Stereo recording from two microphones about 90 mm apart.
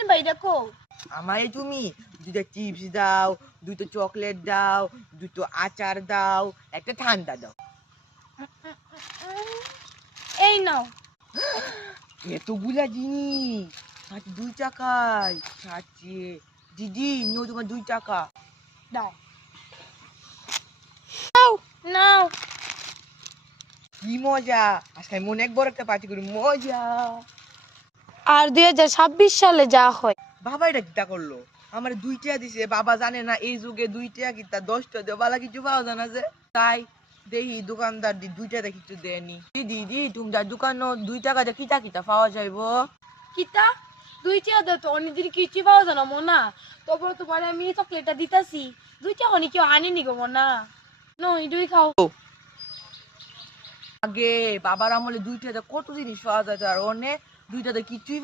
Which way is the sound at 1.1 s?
35° left (ahead or behind).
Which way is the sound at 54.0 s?
25° left (ahead or behind).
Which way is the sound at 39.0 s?
25° left (ahead or behind).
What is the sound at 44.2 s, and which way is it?
Speech, 60° left (ahead or behind).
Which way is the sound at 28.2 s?
5° left (ahead or behind).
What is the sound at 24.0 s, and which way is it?
A man's voice, 10° left (ahead or behind).